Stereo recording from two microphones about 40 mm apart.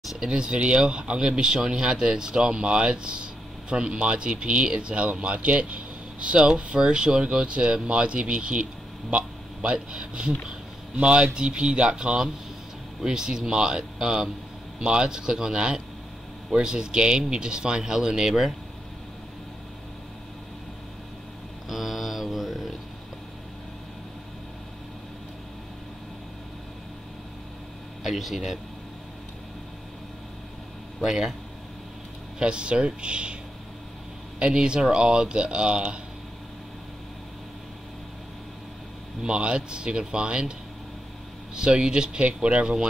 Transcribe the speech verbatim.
In this video, I'm going to be showing you how to install mods from ModTP into Hello Modkit. So first, you want to go to ModTP key, mo, what mod D P dot com, where you see mod um, mods. Click on that. Where it says game, you just find Hello Neighbor. Uh, where? I just seen it. Right here. Press search, and these are all the uh, mods you can find. So you just pick whatever one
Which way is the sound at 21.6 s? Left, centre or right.
Centre.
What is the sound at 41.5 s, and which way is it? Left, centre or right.
Speech, right.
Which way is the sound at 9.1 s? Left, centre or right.
Right.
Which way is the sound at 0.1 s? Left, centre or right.
Centre.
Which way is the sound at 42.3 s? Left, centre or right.
Right.